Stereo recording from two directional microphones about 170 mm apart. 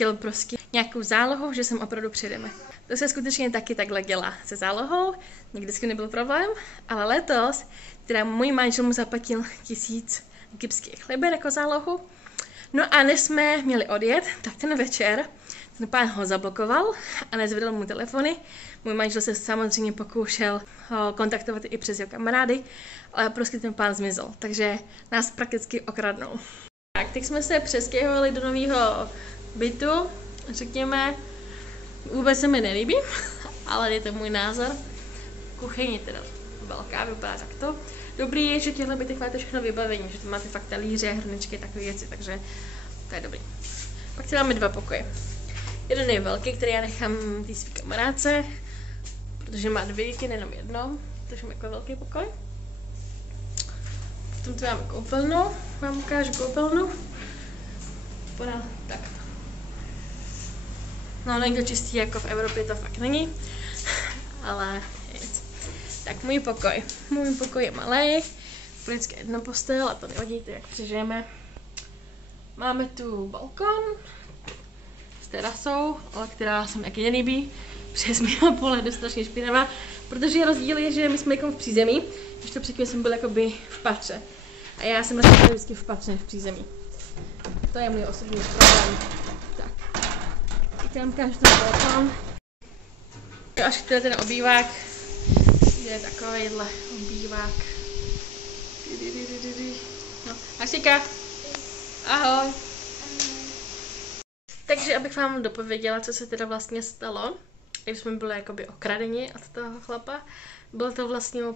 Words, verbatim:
chtěl prostě nějakou zálohou, že sem opravdu přijdeme. To se skutečně taky takhle dělá se zálohou, nikdy s tím nebyl problém, ale letos teda můj manžel mu zaplatil tisíc egyptských liber jako zálohu. No a než jsme měli odjet, tak ten večer ten pán ho zablokoval a nezvedl mu telefony. Můj manžel se samozřejmě pokoušel ho kontaktovat i přes jeho kamarády, ale prostě ten pán zmizel, takže nás prakticky okradnou. Tak, teď jsme se přestěhovali do nového bytu, řekněme, vůbec se mi nelíbí, ale je to můj názor. Kuchyň je teda velká, vypadá takto. Dobrý je, že těchto bytech máte všechno vybavení, že tu máte fakt talíře, hrnečky, takové věci, takže to je dobrý. Pak tady máme dva pokoje. Jeden je velký, který já nechám té svý kamarádce, protože má dvě děti, nejenom jedno, takže mám takový velký pokoj. Potom tu máme koupelnu, vám ukážu koupelnu. Vypadá takto. No, není to čistý, jako v Evropě to fakt není, ale nic. Tak můj pokoj. Můj pokoj je malý, vždycky jedna postel a to nevadí, jak přežijeme. Máme tu balkon s terasou, ale která se mi taky nelíbí. Přes mého pole je strašně špinavá, protože rozdíl je, že my jsme jako v přízemí, když to předtím jsem byl jakoby v patře. A já jsem vlastně vždycky v patře, v přízemí. To je můj osobní problém. Tak. Teď vám ukážu ten balkon. Až tady ten obývák, je takovýhle obývák. No, Asika. Ahoj. Takže abych vám dopověděla, co se teda vlastně stalo, když jsme byli jakoby okradeni od toho chlapa, bylo to vlastně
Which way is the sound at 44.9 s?
Centre (ahead or behind).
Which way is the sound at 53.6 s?
5° left (ahead or behind).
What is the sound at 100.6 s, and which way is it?
A woman's voice, 15° right (ahead or behind).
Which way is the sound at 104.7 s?
5° right (ahead or behind).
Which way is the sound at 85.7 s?
20° right (ahead or behind).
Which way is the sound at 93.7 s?
20° right (ahead or behind).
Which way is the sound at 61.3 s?
Centre (ahead or behind).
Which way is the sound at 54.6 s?
Centre (ahead or behind).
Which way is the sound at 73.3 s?
15° right (ahead or behind).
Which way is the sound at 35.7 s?
10° left (ahead or behind).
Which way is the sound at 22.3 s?
5° right (ahead or behind).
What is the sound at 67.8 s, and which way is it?
A woman's voice, 20° right (ahead or behind).